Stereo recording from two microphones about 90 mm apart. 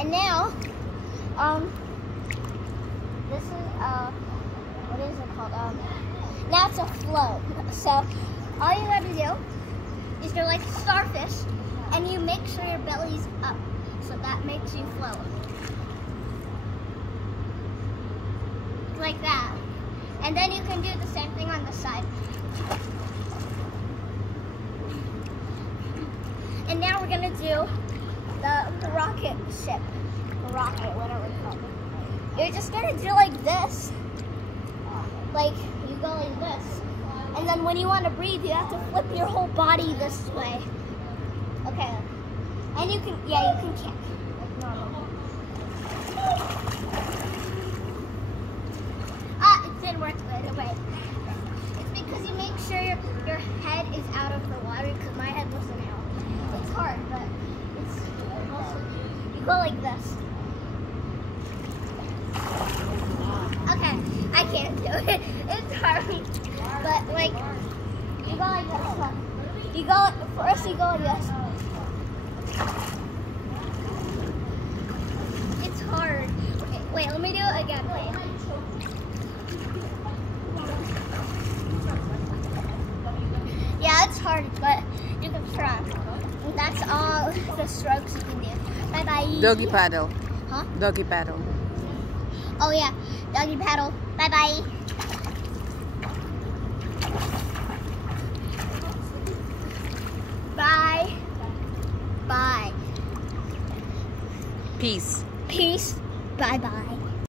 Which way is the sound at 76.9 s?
30° right (ahead or behind).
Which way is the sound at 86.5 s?
20° right (ahead or behind).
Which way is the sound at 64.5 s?
25° right (ahead or behind).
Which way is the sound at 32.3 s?
25° right (ahead or behind).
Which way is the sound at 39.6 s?
35° right (ahead or behind).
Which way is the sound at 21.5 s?
20° right (ahead or behind).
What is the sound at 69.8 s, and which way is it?
Speech, 20° right (ahead or behind).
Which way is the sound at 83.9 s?
20° right (ahead or behind).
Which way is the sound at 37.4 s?
35° right (ahead or behind).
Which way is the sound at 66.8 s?
25° right (ahead or behind).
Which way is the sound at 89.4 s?
45° right (ahead or behind).